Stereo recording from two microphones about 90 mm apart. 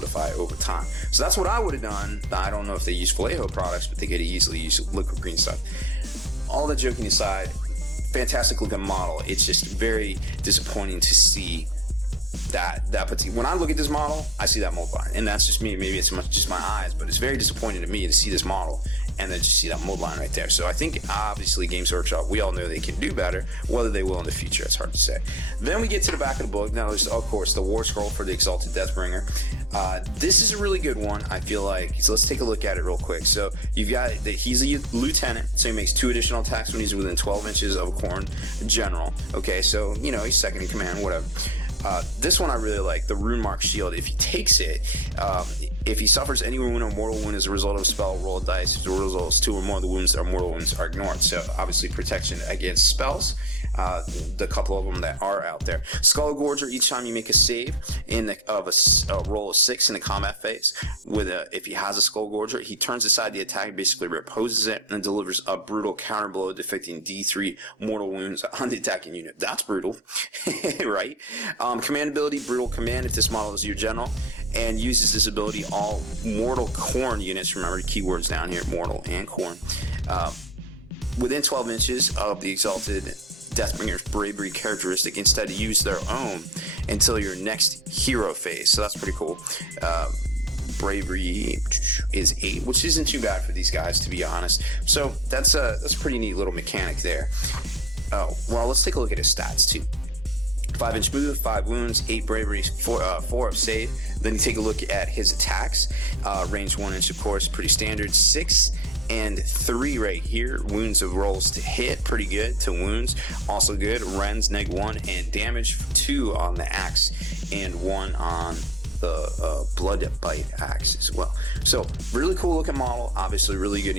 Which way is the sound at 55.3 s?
40° right (ahead or behind).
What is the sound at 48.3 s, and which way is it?
Speech, 25° right (ahead or behind).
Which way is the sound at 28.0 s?
40° right (ahead or behind).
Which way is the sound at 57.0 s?
35° right (ahead or behind).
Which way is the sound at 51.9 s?
15° right (ahead or behind).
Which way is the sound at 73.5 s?
15° right (ahead or behind).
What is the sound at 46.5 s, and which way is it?
Speech, 35° right (ahead or behind).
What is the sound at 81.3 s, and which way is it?
Speech, 15° right (ahead or behind).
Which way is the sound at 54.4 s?
15° right (ahead or behind).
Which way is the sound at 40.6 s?
40° right (ahead or behind).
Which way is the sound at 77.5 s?
40° right (ahead or behind).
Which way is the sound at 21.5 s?
20° right (ahead or behind).